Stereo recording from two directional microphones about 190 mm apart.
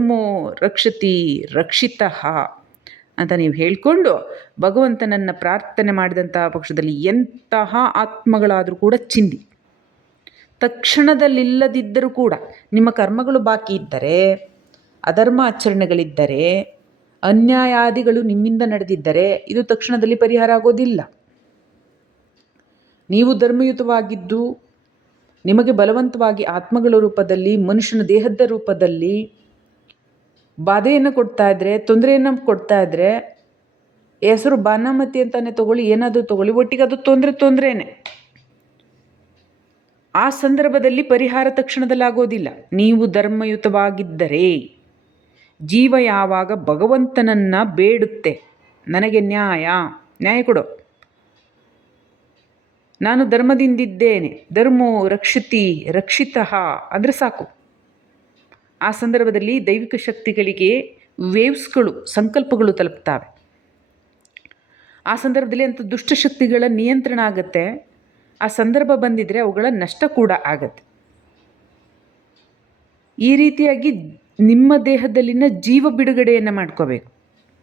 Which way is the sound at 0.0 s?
5° right (ahead or behind).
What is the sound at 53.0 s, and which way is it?
A woman's voice, 10° right (ahead or behind).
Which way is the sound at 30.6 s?
10° right (ahead or behind).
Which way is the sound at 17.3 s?
15° right (ahead or behind).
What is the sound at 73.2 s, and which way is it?
A woman's voice, 15° right (ahead or behind).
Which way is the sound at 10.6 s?
20° right (ahead or behind).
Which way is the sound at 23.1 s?
15° right (ahead or behind).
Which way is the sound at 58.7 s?
10° right (ahead or behind).